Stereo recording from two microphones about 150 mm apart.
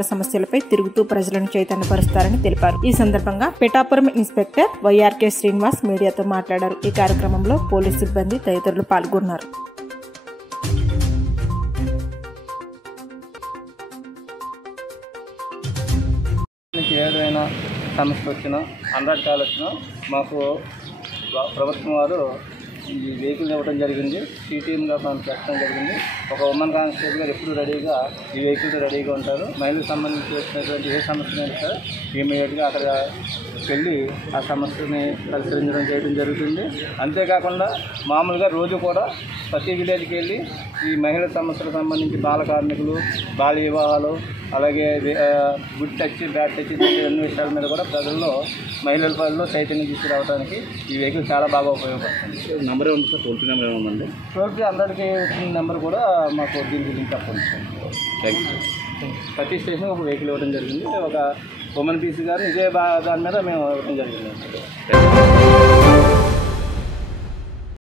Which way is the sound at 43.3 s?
40° left (ahead or behind).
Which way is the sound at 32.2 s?
50° left (ahead or behind).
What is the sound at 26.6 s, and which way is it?
Speech, 40° left (ahead or behind).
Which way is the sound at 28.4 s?
35° left (ahead or behind).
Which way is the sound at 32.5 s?
25° left (ahead or behind).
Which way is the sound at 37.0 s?
40° left (ahead or behind).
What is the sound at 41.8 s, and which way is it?
Speech, 30° left (ahead or behind).